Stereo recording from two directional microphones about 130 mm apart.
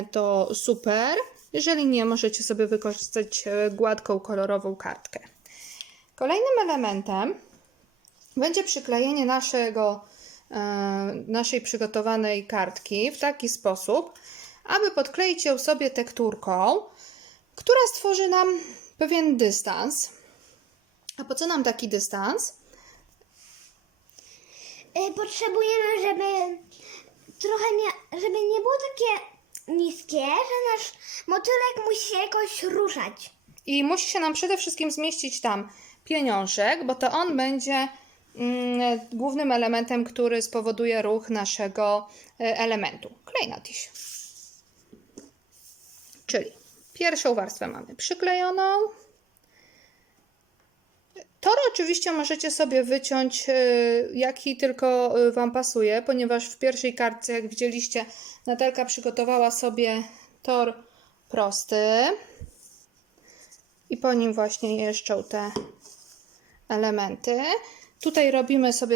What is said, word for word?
to super. Jeżeli nie, możecie sobie wykorzystać gładką, kolorową kartkę. Kolejnym elementem będzie przyklejenie naszego, naszej przygotowanej kartki w taki sposób, aby podkleić ją sobie tekturką, która stworzy nam pewien dystans. A po co nam taki dystans? Potrzebujemy, żeby trochę mia- żeby nie było takie niskie, że nasz motylek musi się jakoś ruszać. I musi się nam przede wszystkim zmieścić tam pieniążek, bo to on będzie mm, głównym elementem, który spowoduje ruch naszego elementu. Klej na tyś. Czyli pierwszą warstwę mamy przyklejoną. Tor oczywiście możecie sobie wyciąć jaki tylko Wam pasuje, ponieważ w pierwszej kartce, jak widzieliście, Natalka przygotowała sobie tor prosty i po nim właśnie jeszcze te elementy. Tutaj robimy sobie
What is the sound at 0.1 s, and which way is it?
Speech, 50° right (ahead or behind).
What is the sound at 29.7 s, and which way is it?
A child's voice, 75° right (ahead or behind).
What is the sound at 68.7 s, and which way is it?
Speech, 30° right (ahead or behind).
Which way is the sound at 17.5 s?
40° right (ahead or behind).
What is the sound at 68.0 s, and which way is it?
Speech, 55° right (ahead or behind).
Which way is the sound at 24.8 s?
60° right (ahead or behind).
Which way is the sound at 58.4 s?
50° right (ahead or behind).